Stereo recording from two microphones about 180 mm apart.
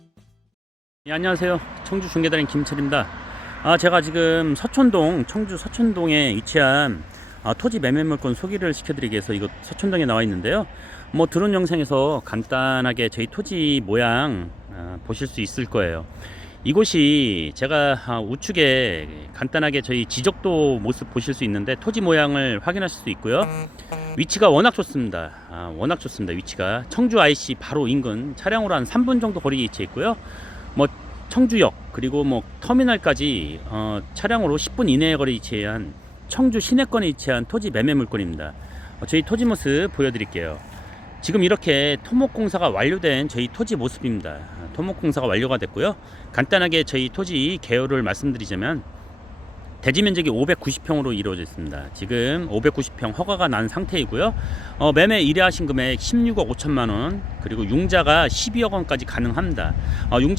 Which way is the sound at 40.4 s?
5° right (ahead or behind).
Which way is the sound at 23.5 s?
50° left (ahead or behind).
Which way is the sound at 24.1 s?
5° right (ahead or behind).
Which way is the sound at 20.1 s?
5° right (ahead or behind).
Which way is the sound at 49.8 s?
5° right (ahead or behind).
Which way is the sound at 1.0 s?
5° right (ahead or behind).